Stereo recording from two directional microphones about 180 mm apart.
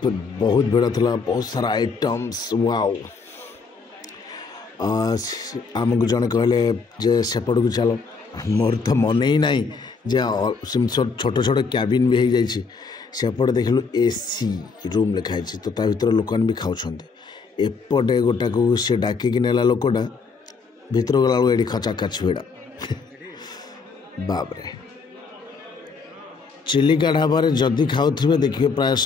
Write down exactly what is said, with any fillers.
बहुत बड़ा था, बहुत सारा आइटम्स। वाओ आमको जड़े कहले जे सेपट को चलो, मोर तो मन ही ना जे छोट छोट कैबिन भी हो जाए। सेपट देखलु एसी रूम लिखाई, तो ता भीतर लोक भी खाऊँ। एपटे गोटा को सी डाकिक नेला लोकटा भीतर गला ये खचाखच भिड़ बाबरे। चिलिका ढाबा जदि खाऊे देखिए प्राय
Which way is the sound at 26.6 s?
25° left (ahead or behind).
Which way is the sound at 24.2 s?
20° left (ahead or behind).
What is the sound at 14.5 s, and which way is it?
Speech, 20° left (ahead or behind).